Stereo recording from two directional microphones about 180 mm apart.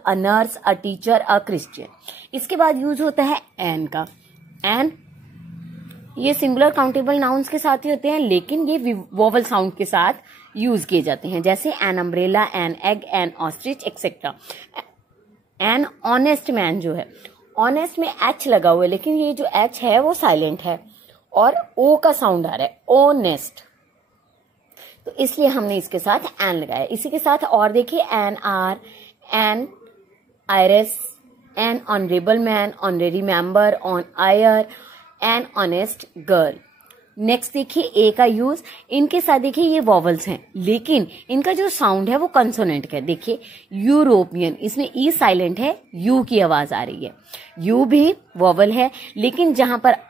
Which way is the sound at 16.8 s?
10° right (ahead or behind).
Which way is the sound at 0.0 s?
10° right (ahead or behind).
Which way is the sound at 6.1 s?
5° right (ahead or behind).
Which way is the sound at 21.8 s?
15° right (ahead or behind).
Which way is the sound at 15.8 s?
5° right (ahead or behind).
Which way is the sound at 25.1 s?
15° right (ahead or behind).